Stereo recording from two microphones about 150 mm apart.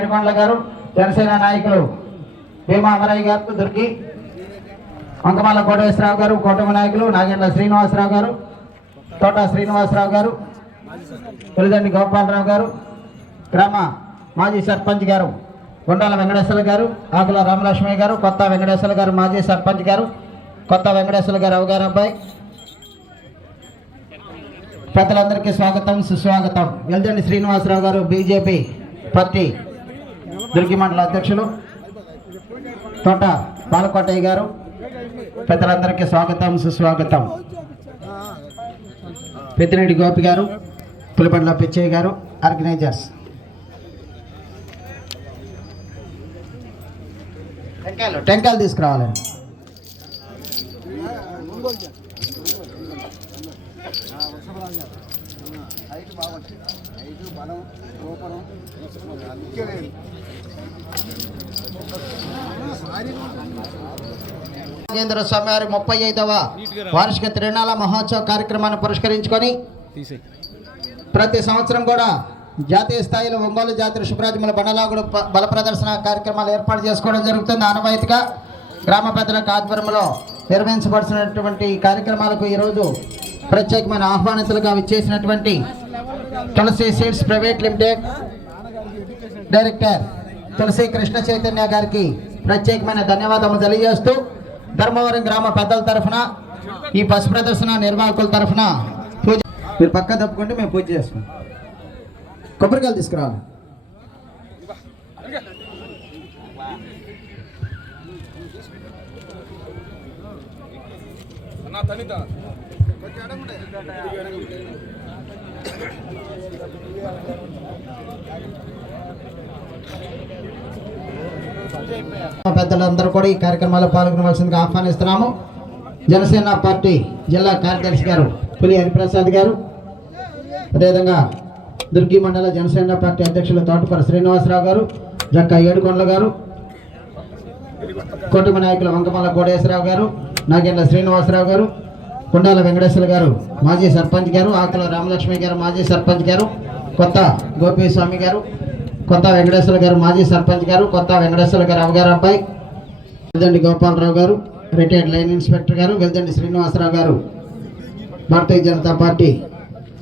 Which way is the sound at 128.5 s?
50° left (ahead or behind).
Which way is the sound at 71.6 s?
90° right.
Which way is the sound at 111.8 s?
30° right (ahead or behind).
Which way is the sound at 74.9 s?
55° right (ahead or behind).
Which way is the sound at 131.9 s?
Centre (ahead or behind).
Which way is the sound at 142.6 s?
Centre (ahead or behind).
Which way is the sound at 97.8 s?
40° right (ahead or behind).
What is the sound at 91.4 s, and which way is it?
Speech, 25° left (ahead or behind).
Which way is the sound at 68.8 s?
65° right (ahead or behind).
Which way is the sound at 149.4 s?
5° left (ahead or behind).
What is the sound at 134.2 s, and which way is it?
A man's voice, 50° left (ahead or behind).